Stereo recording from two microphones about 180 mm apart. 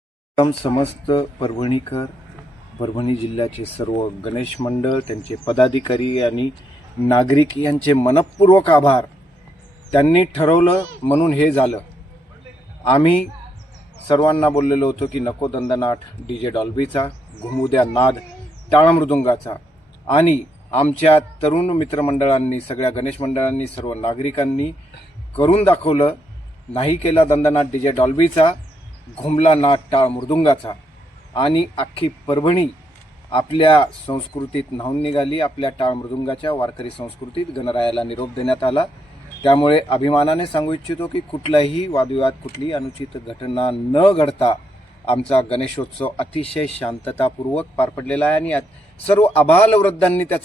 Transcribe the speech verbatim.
समस्त परभणीकर, परभणी जिल्ह्याचे सर्व गणेश मंडळ, त्यांचे पदाधिकारी आणि नागरिक यांचे मनपूर्वक आभार. त्यांनी ठरवलं म्हणून हे झालं. आम्ही सर्वांना बोललेलो होतो की नको दंदनाट डी जे डॉल्बीचा, घुमू द्या नाद टाळमृदुंगाचा. आणि आमच्या तरुण मित्रमंडळांनी, सगळ्या गणेश मंडळांनी, सर्व नागरिकांनी करून दाखवलं. नाही केला दंदनाट डी जे डॉल्बीचा, घुमला नाद टाळ मृदुंगाचा. आणि अख्खी परभणी आपल्या संस्कृतीत न्हावून निघाली. आपल्या टाळ मृदुंगाच्या वारकरी संस्कृतीत गणरायाला निरोप देण्यात आला. त्यामुळे अभिमानाने सांगू इच्छितो की कुठलाही वादविवाद, कुठलीही अनुचित घटना न घडता आमचा गणेशोत्सव अतिशय शांततापूर्वक पार पडलेला आहे. आणि सर्व आबालवृद्धांनी त्याचा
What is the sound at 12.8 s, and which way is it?
A man's voice, 30° left (ahead or behind).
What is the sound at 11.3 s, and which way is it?
A man's voice, 10° left (ahead or behind).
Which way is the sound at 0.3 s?
30° left (ahead or behind).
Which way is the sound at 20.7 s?
35° left (ahead or behind).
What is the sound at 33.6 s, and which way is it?
A man's voice, 30° left (ahead or behind).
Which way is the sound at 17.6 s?
25° left (ahead or behind).